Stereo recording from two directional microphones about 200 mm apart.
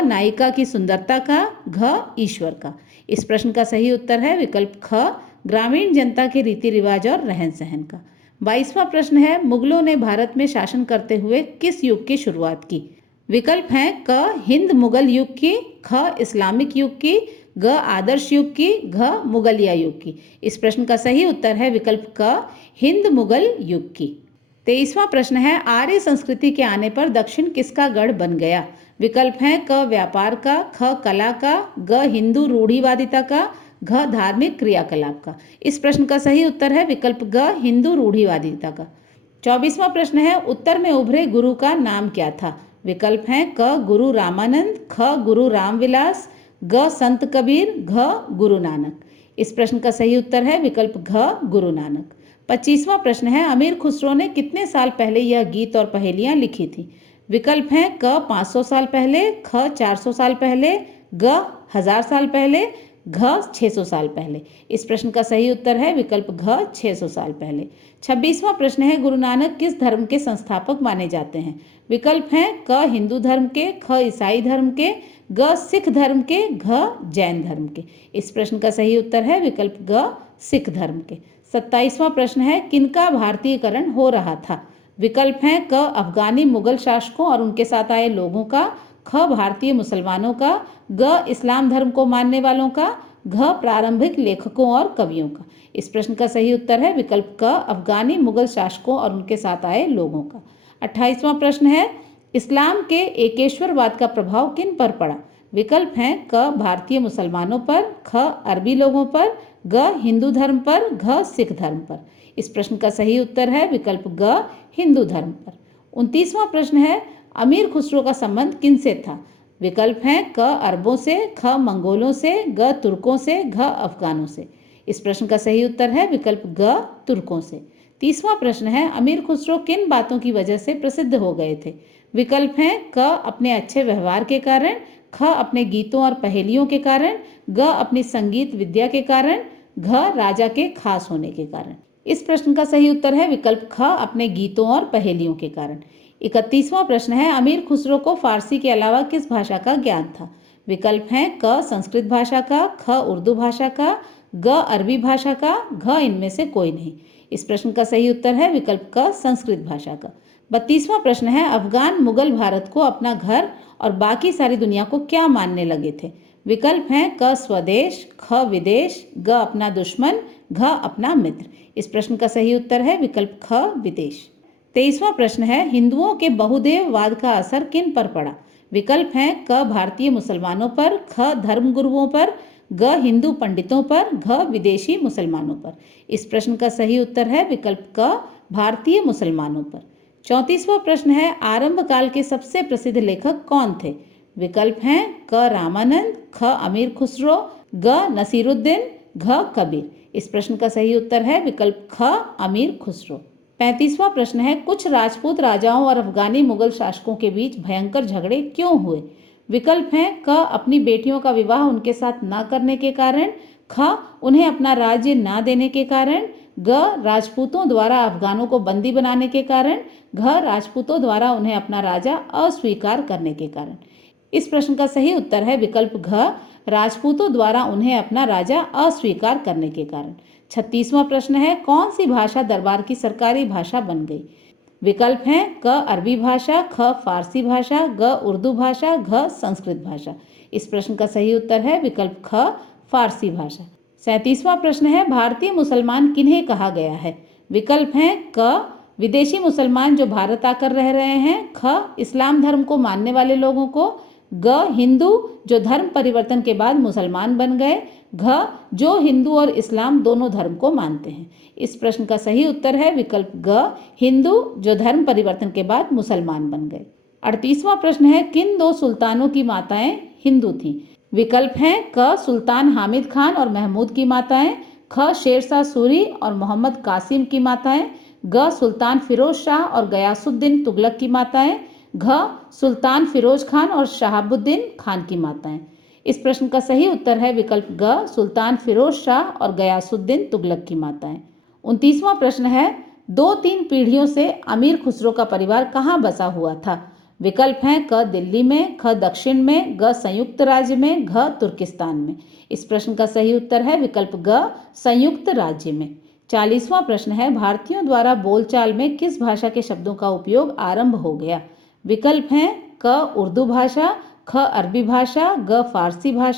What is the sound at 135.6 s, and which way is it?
A woman's voice, 30° left (ahead or behind).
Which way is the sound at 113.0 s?
30° left (ahead or behind).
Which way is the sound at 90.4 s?
30° left (ahead or behind).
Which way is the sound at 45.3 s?
30° left (ahead or behind).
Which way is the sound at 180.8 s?
35° left (ahead or behind).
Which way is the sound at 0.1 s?
40° left (ahead or behind).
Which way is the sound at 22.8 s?
35° left (ahead or behind).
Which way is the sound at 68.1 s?
30° left (ahead or behind).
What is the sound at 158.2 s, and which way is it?
Speech, 30° left (ahead or behind).